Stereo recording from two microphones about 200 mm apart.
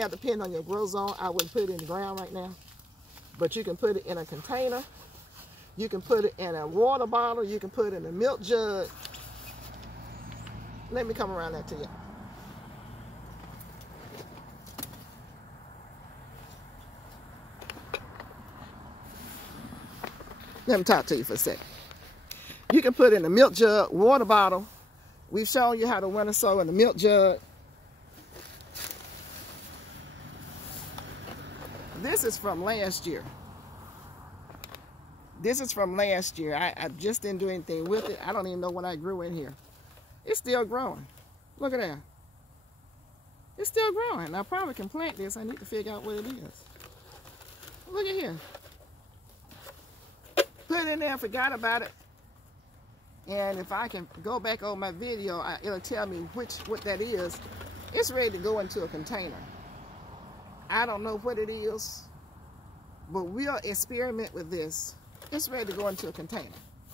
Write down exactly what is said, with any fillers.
Depending on your grow zone, I wouldn't put it in the ground right now. But you can put it in a container. You can put it in a water bottle. You can put it in a milk jug. Let me come around that to you. Let me talk to you for a second. You can put it in a milk jug, water bottle. We've shown you how to winter sow in the milk jug. This is from last year. This is from last year. I, I just didn't do anything with it. I don't even know what I grew in here. It's still growing. Look at that. It's still growing. I probably can plant this. I need to figure out what it is. Look at here. Put it in there, forgot about it. And if I can go back over my video, I, it'll tell me which what that is. It's ready to go into a container. I don't know what it is, but we'll experiment with this. It's ready to go into a container.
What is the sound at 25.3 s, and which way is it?
Speech, 20° left (ahead or behind).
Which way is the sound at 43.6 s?
25° left (ahead or behind).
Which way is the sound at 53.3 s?
15° left (ahead or behind).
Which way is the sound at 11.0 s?
5° right (ahead or behind).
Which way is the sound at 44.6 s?
25° left (ahead or behind).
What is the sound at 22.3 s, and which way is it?
Speech, 10° left (ahead or behind).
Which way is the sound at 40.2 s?
25° left (ahead or behind).